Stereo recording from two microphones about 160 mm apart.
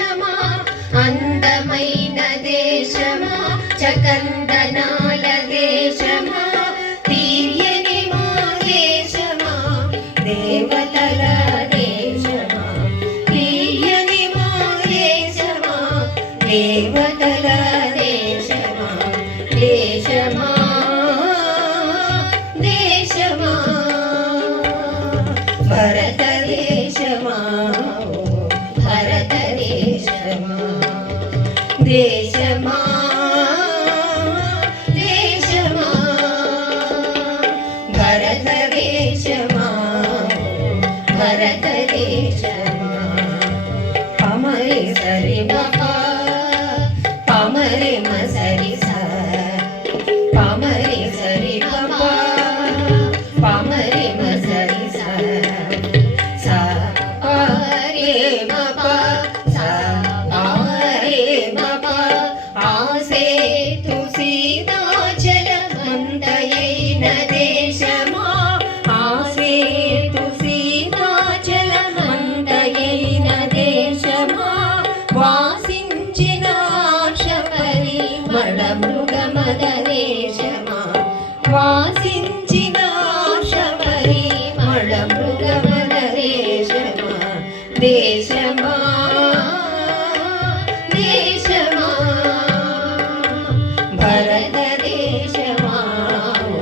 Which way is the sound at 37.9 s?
40° right (ahead or behind).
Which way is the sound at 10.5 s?
40° right (ahead or behind).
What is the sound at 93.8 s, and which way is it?
Music, 45° right (ahead or behind).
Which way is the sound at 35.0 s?
40° right (ahead or behind).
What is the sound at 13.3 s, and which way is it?
Music, 40° right (ahead or behind).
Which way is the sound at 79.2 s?
35° right (ahead or behind).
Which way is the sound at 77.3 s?
35° right (ahead or behind).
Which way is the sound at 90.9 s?
45° right (ahead or behind).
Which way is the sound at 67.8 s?
35° right (ahead or behind).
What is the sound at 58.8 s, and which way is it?
Tabla, 40° right (ahead or behind).